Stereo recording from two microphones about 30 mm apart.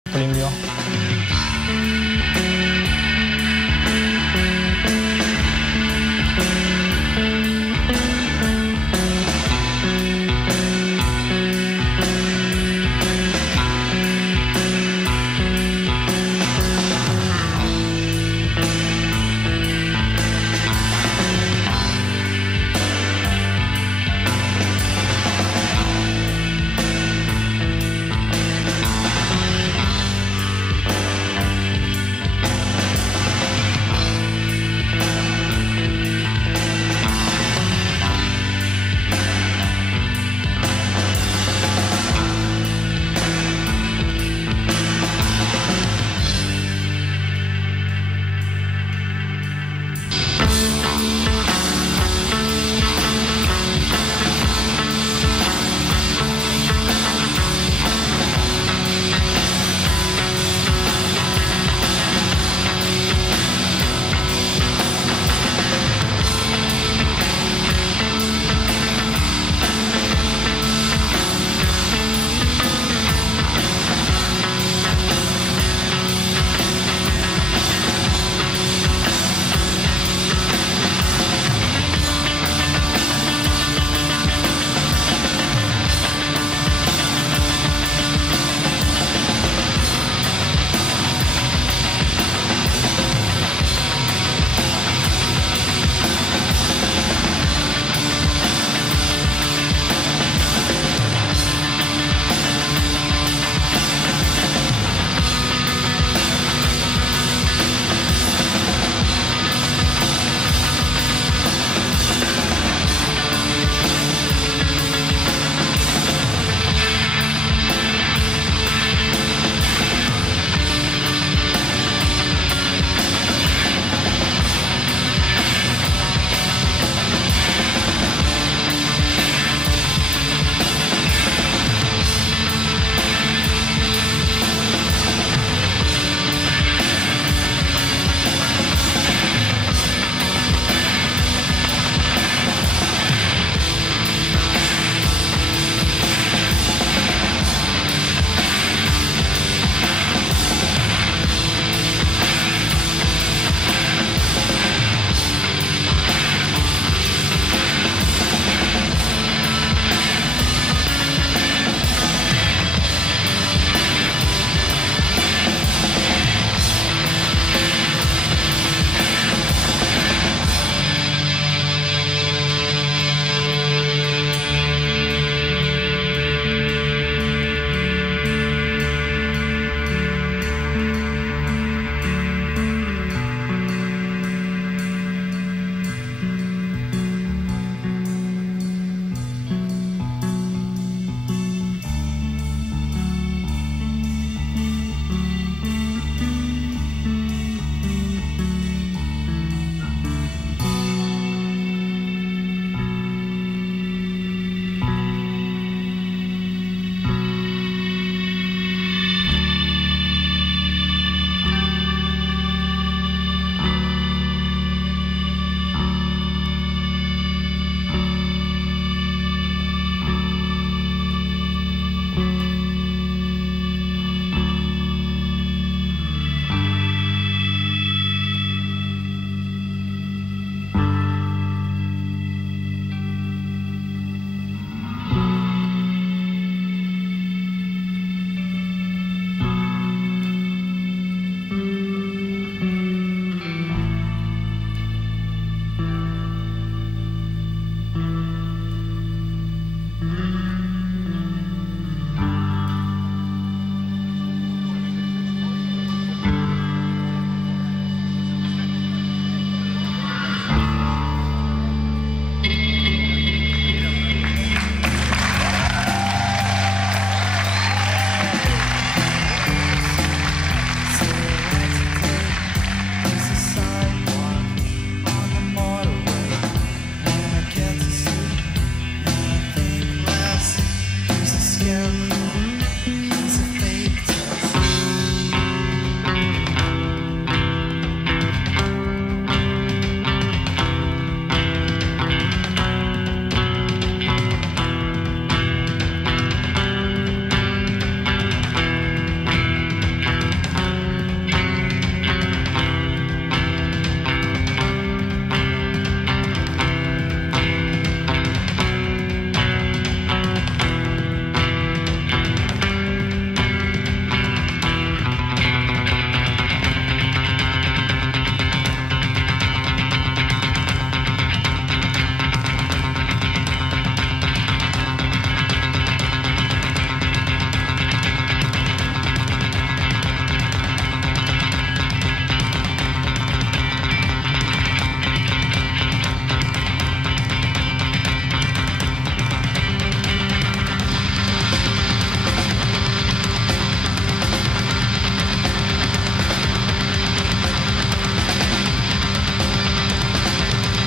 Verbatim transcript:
不灵标。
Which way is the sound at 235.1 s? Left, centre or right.
Right.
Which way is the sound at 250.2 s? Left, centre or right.
Right.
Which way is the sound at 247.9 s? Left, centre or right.
Right.